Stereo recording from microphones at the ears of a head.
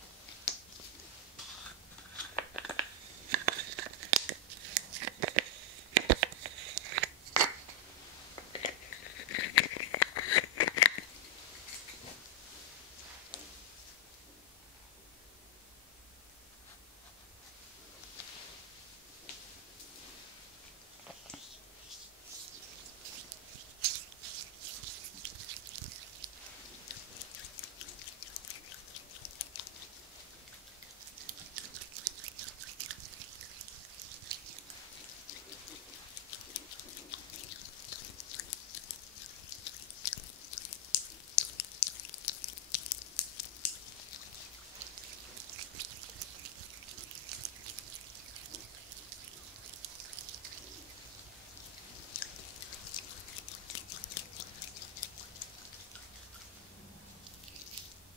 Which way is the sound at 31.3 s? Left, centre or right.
Right.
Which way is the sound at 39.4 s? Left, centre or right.
Left.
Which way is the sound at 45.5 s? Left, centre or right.
Right.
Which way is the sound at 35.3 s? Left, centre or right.
Left.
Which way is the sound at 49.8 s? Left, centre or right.
Right.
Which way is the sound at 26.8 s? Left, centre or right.
Left.